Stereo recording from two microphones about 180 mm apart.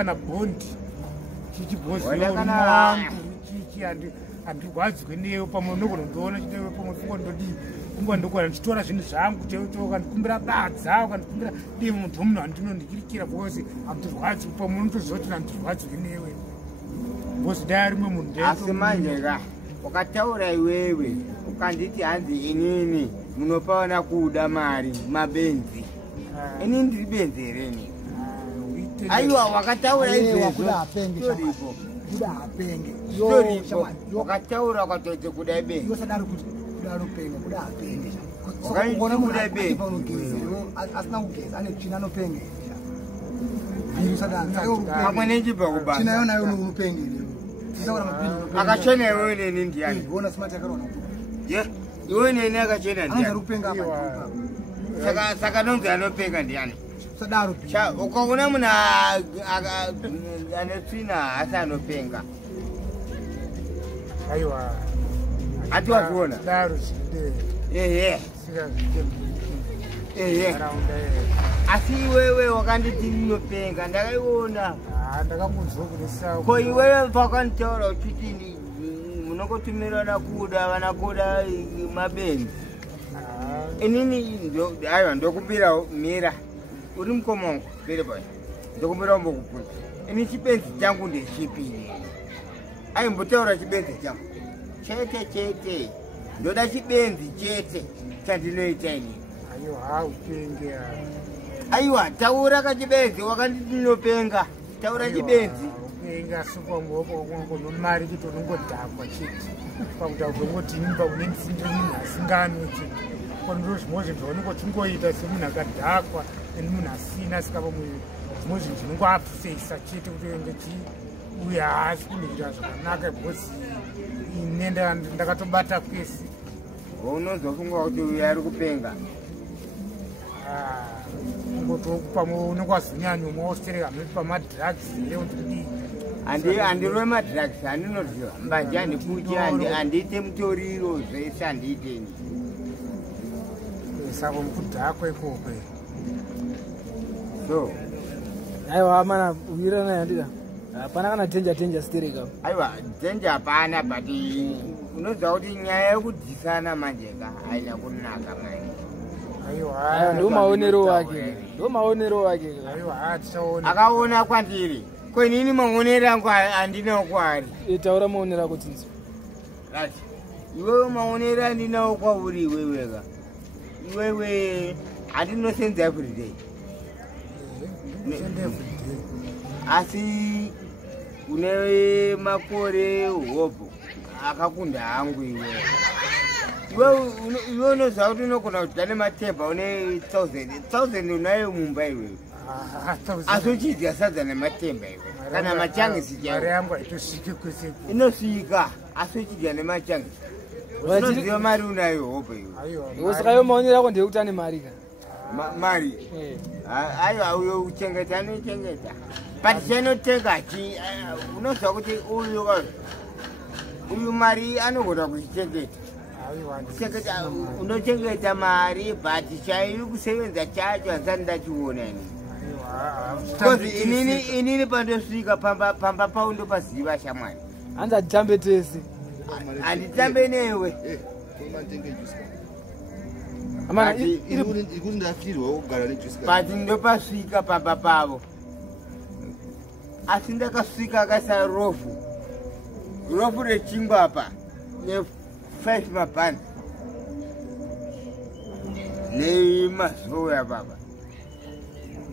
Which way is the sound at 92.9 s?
10° left (ahead or behind).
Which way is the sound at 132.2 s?
15° right (ahead or behind).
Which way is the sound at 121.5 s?
15° right (ahead or behind).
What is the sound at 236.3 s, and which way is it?
A man's voice, 10° left (ahead or behind).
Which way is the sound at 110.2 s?
15° right (ahead or behind).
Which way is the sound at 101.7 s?
15° left (ahead or behind).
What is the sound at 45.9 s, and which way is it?
A man's voice, 15° left (ahead or behind).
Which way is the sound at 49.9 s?
15° left (ahead or behind).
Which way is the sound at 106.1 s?
15° right (ahead or behind).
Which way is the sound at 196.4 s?
15° right (ahead or behind).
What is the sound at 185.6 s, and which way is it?
Children playing, 55° left (ahead or behind).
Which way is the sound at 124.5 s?
15° right (ahead or behind).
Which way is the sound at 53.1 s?
5° left (ahead or behind).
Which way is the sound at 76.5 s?
10° left (ahead or behind).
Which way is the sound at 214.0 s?
15° left (ahead or behind).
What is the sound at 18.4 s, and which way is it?
Speech, 15° left (ahead or behind).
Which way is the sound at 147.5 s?
10° left (ahead or behind).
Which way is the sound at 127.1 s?
10° left (ahead or behind).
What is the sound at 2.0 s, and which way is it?
Speech, 10° left (ahead or behind).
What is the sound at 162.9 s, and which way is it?
Speech, 20° right (ahead or behind).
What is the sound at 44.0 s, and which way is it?
Speech, 15° left (ahead or behind).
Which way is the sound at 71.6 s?
5° left (ahead or behind).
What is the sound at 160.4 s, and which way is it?
A man's voice, 5° right (ahead or behind).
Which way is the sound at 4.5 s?
10° right (ahead or behind).